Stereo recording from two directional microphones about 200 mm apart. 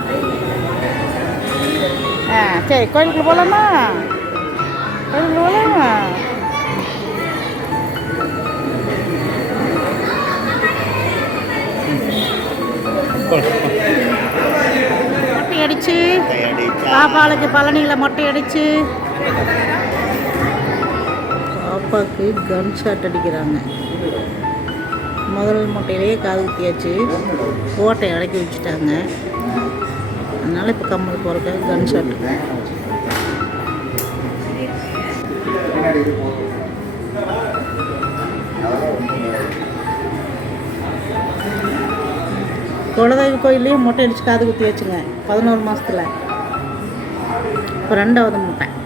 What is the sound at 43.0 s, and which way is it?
A woman's voice, centre (ahead or behind).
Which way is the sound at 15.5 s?
5° left (ahead or behind).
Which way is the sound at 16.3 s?
35° right (ahead or behind).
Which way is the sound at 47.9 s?
5° right (ahead or behind).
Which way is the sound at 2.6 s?
15° right (ahead or behind).